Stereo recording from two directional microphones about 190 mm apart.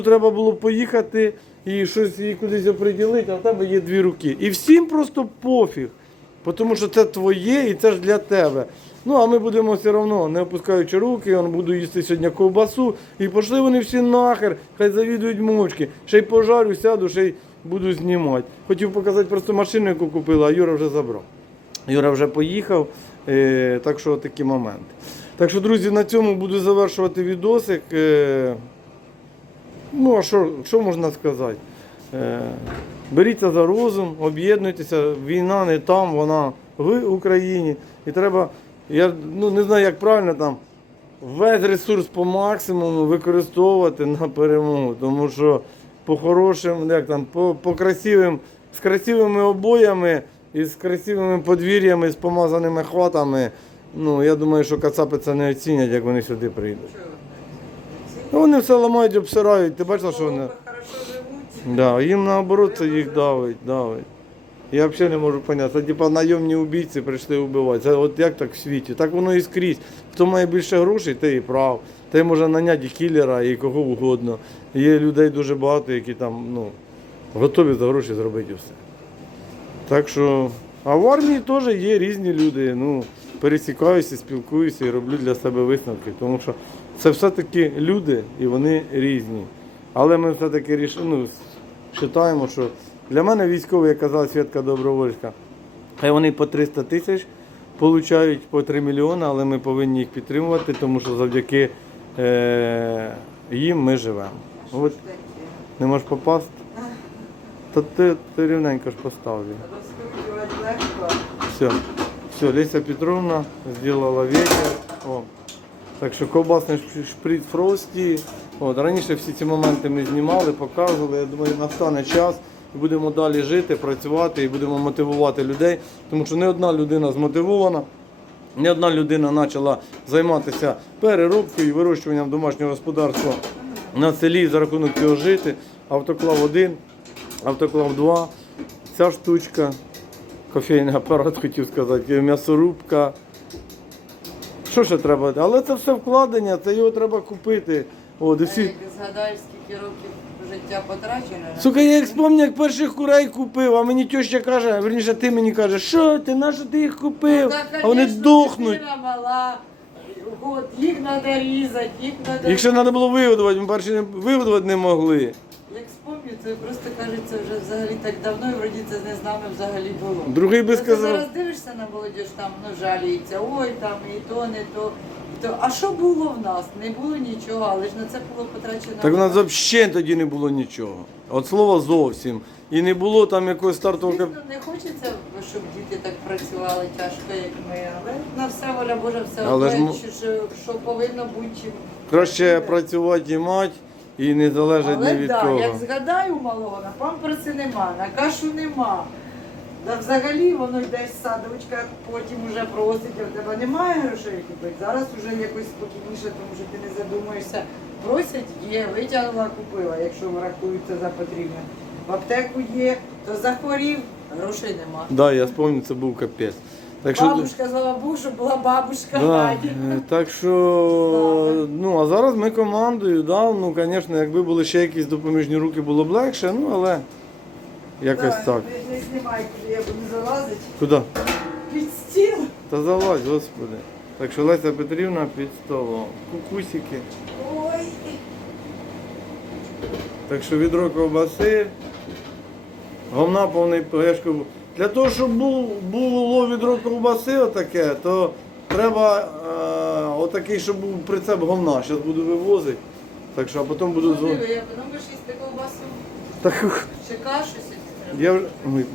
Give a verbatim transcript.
треба було поїхати і щось її кудись оприділити, а в тебе є дві руки. І всім просто пофіг, тому що це твоє і це ж для тебе. Ну, а ми будемо все одно, не опускаючи руки, я буду їсти сьогодні ковбасу, і пішли вони всі нахер, хай завідують мовчки. Ще й пожарю, сяду, ще й буду знімати. Хотів показати просто машину, яку купила, а Юра вже забрав. Юра вже поїхав, е, так що такі моменти. Так що, друзі, на цьому буду завершувати відосик. Е, ну, а що, що можна сказати? Е, беріться за розум, об'єднуйтеся, війна не там, вона в Україні. І треба, я ну, не знаю, як правильно там, весь ресурс по максимуму використовувати на перемогу. Тому що по хорошим, як там, по, по красивим, з красивими обоями і з красивими подвір'ями, з помазаними хватами, ну, я думаю, що кацапи це не оцінять, як вони сюди прийдуть. Ну, вони все ламають, обсирають, ти бачила, що вони... Да, їм наоборот це їх давить, давить. Я взагалі не можу зрозуміти, це типа найомні убійці прийшли вбивати. Це от як так в світі? Так воно і скрізь. Хто має більше грошей, той і прав. Той може наняти і кілера, і кого угодно. Є людей дуже багато, які там, ну, готові за гроші зробити все. Так що, а в армії теж є різні люди. Ну, пересікаюся, спілкуюся і роблю для себе висновки. Тому що це все-таки люди і вони різні. Але ми все-таки ріш... ну, вважаємо, що для мене військові, як казала Свєтка Добровольська, хай вони по триста тисяч отримують, по три мільйони, але ми повинні їх підтримувати, тому що завдяки е... їм ми живемо. От. Не можеш попасти? Та ти, ти рівненько ж поставлю. Все. Все, Леся Петровна зробила вечір. О. Так що ковбасний шприц Фрості. От, раніше всі ці моменти ми знімали, показували. Я думаю, настане час і будемо далі жити, працювати і будемо мотивувати людей. Тому що не одна людина змотивована, не одна людина почала займатися переробкою і вирощуванням домашнього господарства на селі, за рахунок цього жити. Автоклав один, автоклав два, ця штучка, кофейний апарат, хотів сказати, м'ясорубка. Що ще треба? Але це все вкладення, це його треба купити. О, де всі... Згадаєш, скільки років життя потрачено? Сука, я як спомню, як перших курей купив, а мені теща каже, верніше ти мені кажеш, що ти, на що ти їх купив? Ну, так, а вони дохнуть. Мала. От, їх треба різати, їх треба... Їх ще треба було вигодувати, ми перші вигодувати не могли. Як спомню, це просто кажеться вже взагалі так давно, і вроді це не з нами взагалі було. Другий би сказав... Ти зараз дивишся на молодіж, там, ну, жаліється, ой, там, і то, не то. То, а що було в нас? Не було нічого, але ж на це було потрачено. Так в нас взагалі тоді не було нічого. От слова зовсім. І не було там якогось стартового... Звісно, не хочеться, щоб діти так працювали тяжко, як ми, але на все воля Божа, все одно, ж... що, що повинно бути. Чим... Краще працювати і мати, і не залежить ні від да, кого. Але так, як згадаю малого, на памперси нема, на кашу нема. Да взагалі воно йдеш в садочках, потім вже просить, а в тебе немає грошей купити. Зараз вже якось спокійніше, тому що ти не задумуєшся. Просять, є, витягнула, купила, якщо рахується за потрібне. В аптеку є, то захворів, грошей нема. Так, да, я пам'ятаю, це був капець. Так що... Бабушка, слава Богу, що була бабушка. Да, так що, ну, а зараз ми командою, да, ну, звісно, якби були ще якісь допоміжні руки, було б легше, ну, але... Якось да, так. Не, не знімай, куди я буду залазити. Куди? Під стіл. Та залазь, господи. Так що Леся Петрівна під столом. Кукусики. Ой. Так що відро ковбаси. Говна повний пешку. Для того, щоб було відро ковбаси отаке, то треба е, отакий, щоб був прицеп говна. Зараз буду вивозити. Так що, а потім буду... Ну, я потім вишисти ковбасу. Так... Ще кашу сьогодні треба. Я...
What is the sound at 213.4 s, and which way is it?
Speech, 15° left (ahead or behind).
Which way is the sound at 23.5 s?
10° left (ahead or behind).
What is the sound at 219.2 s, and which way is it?
Speech, 5° right (ahead or behind).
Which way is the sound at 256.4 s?
10° right (ahead or behind).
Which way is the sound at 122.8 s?
10° left (ahead or behind).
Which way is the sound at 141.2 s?
10° left (ahead or behind).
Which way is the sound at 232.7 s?
5° right (ahead or behind).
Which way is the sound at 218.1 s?
15° left (ahead or behind).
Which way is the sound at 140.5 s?
5° left (ahead or behind).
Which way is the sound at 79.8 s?
Centre (ahead or behind).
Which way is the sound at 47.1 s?
10° right (ahead or behind).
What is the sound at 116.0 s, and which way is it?
Speech, 10° left (ahead or behind).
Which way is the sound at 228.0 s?
5° right (ahead or behind).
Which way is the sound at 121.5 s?
20° left (ahead or behind).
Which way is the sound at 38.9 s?
Centre (ahead or behind).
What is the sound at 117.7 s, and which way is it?
Speech, 15° left (ahead or behind).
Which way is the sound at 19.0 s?
15° right (ahead or behind).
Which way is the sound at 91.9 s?
25° left (ahead or behind).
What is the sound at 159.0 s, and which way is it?
Speech, 20° left (ahead or behind).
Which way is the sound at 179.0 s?
Centre (ahead or behind).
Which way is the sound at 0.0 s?
10° left (ahead or behind).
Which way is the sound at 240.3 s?
Centre (ahead or behind).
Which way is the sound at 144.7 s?
10° left (ahead or behind).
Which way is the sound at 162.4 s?
5° left (ahead or behind).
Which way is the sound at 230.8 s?
5° right (ahead or behind).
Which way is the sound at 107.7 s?
10° left (ahead or behind).